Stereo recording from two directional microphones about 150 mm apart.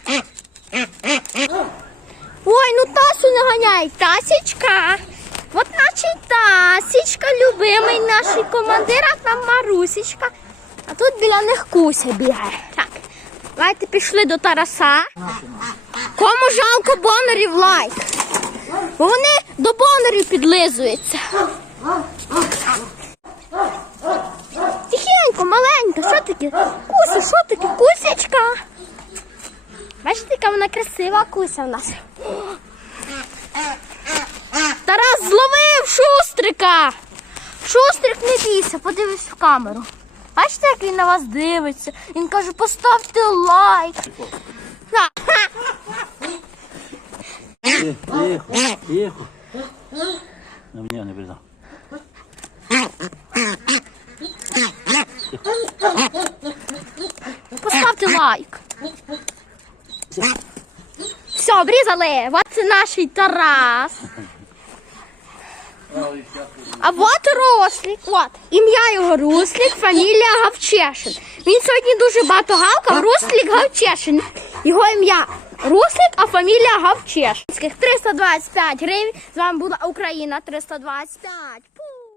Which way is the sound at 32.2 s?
5° right (ahead or behind).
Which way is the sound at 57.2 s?
10° right (ahead or behind).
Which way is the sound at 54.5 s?
25° right (ahead or behind).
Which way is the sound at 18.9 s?
15° left (ahead or behind).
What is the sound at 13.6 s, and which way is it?
Speech, 15° left (ahead or behind).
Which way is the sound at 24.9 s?
45° right (ahead or behind).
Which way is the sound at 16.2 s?
5° left (ahead or behind).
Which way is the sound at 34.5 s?
10° right (ahead or behind).